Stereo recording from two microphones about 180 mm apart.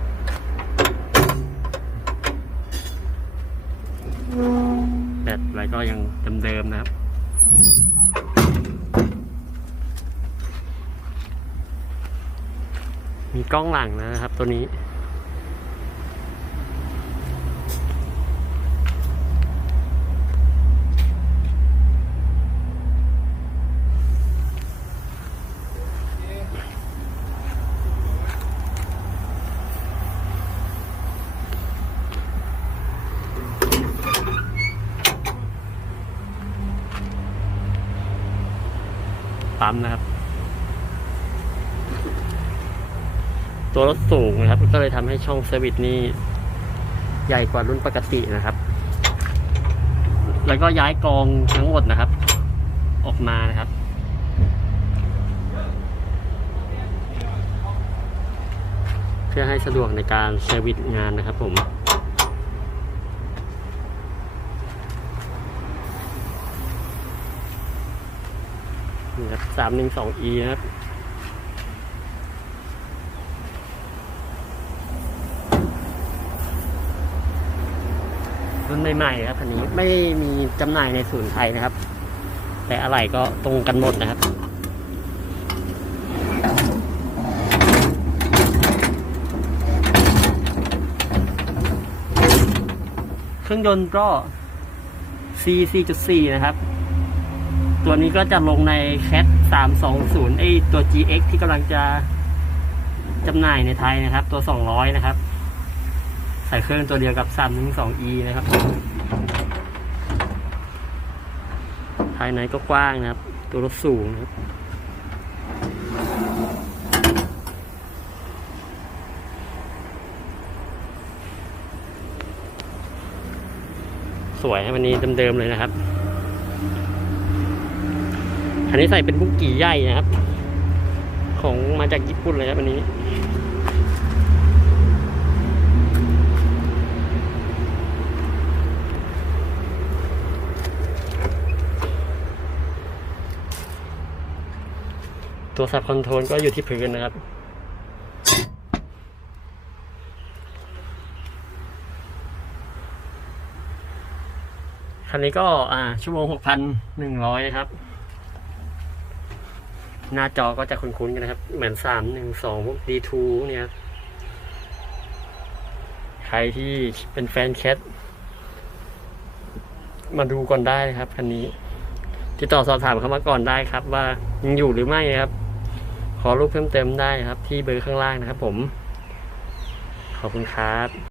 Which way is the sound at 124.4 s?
5° left (ahead or behind).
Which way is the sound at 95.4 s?
15° right (ahead or behind).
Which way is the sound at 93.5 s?
5° right (ahead or behind).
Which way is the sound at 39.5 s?
Centre (ahead or behind).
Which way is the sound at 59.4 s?
20° left (ahead or behind).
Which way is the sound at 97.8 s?
10° right (ahead or behind).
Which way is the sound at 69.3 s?
15° right (ahead or behind).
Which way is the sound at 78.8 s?
5° left (ahead or behind).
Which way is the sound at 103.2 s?
10° right (ahead or behind).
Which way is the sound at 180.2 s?
15° left (ahead or behind).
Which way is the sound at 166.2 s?
5° left (ahead or behind).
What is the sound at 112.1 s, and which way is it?
Speech, 5° left (ahead or behind).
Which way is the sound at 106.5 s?
15° right (ahead or behind).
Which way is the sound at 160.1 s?
10° left (ahead or behind).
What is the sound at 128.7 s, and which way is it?
Speech, centre (ahead or behind).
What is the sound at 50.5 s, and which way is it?
Speech, centre (ahead or behind).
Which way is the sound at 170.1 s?
15° left (ahead or behind).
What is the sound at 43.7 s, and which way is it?
Speech, centre (ahead or behind).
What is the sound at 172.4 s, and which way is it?
Speech, 20° left (ahead or behind).